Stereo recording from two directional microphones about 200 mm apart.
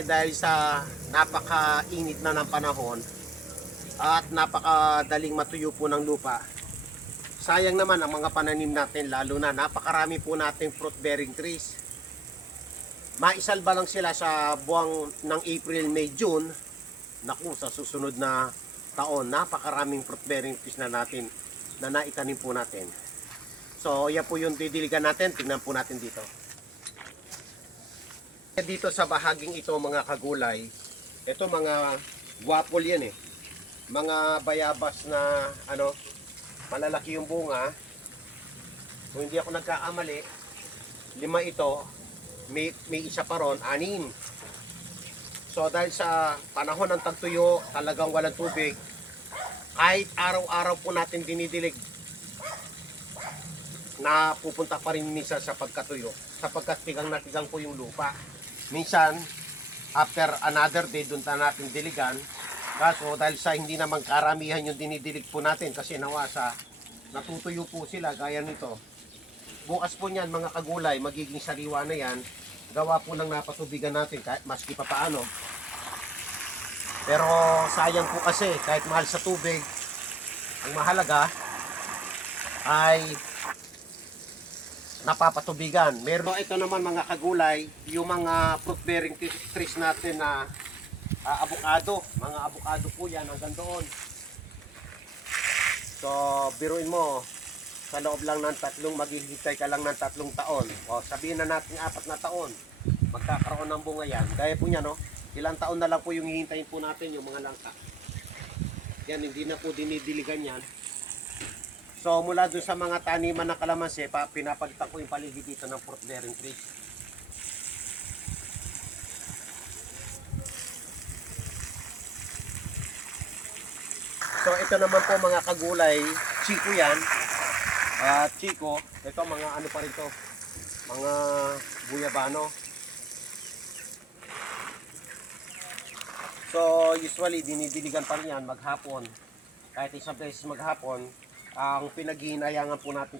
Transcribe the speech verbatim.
Dahil sa napakainit na ng panahon at napakadaling matuyo po ng lupa, sayang naman ang mga pananim natin, lalo na napakarami po nating fruit bearing trees. Maisalba lang sila sa buwang ng April, May, June. Naku, sa susunod na taon, napakaraming fruit bearing trees na natin na naitanim po natin. So yan po yung didiligan natin. Tingnan po natin dito. Dito sa bahaging ito mga kagulay, ito mga guwapol yan eh. Mga bayabas na ano, malalaki yung bunga. Kung hindi ako nagkaamali, lima ito, may, may isa pa ron, anim. So dahil sa panahon ng tagtuyo, talagang walang tubig, kahit araw-araw po natin dinidilig, na pupunta pa rin minsan sa pagkatuyo, sapagkat tigang na tigang po yung lupa. Minsan, after another day, doon na natin diligan. Kaso, dahil sa hindi naman karamihan yung dinidilig po natin, kasi nawasa, natutuyo po sila, gaya nito. Bukas po niyan, mga kagulay, magiging sariwa na yan. Gawa po ng napatubigan natin, kahit maski pa paano. Pero, sayang po kasi, kahit mahal sa tubig, ang mahalaga ay napapatubigan. Meron ito naman mga kagulay, yung mga fruit bearing trees natin na uh, avocado. Mga avocado po yan hanggang doon. So, biruin mo, sa loob lang ng tatlong, maghihintay ka lang ng tatlong taon. O, sabihin na natin apat na taon, magkakaroon ng bunga yan. Gaya po niya, no? Ilang taon na lang po yung hihintayin po natin yung mga langka. Yan, hindi na po dinidiligan yan. So mula doon sa mga taniman ng kalamansi, pa, pinapalitan ko yung paligid dito ng fruit bearing trees. So ito naman po mga kagulay, chiko yan. Uh, chiko, ito mga ano pa rin to, mga guyabano. So usually dinidiligan pa rin yan maghapon. Kahit isang beses maghapon, ang pinaghihinayangan po natin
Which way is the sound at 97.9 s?
15° left (ahead or behind).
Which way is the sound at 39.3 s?
5° left (ahead or behind).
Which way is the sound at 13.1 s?
5° left (ahead or behind).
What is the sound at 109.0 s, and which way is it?
Speech, 55° right (ahead or behind).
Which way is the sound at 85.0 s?
5° left (ahead or behind).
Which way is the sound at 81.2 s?
10° right (ahead or behind).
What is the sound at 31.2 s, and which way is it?
Speech, 25° left (ahead or behind).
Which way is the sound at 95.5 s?
Centre (ahead or behind).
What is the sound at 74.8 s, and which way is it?
Gush, 5° right (ahead or behind).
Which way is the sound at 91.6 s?
5° left (ahead or behind).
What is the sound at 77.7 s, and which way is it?
Speech, 10° left (ahead or behind).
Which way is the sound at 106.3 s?
20° right (ahead or behind).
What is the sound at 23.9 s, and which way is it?
Speech, 5° left (ahead or behind).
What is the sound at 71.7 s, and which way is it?
Speech, 5° left (ahead or behind).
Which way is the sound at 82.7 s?
5° left (ahead or behind).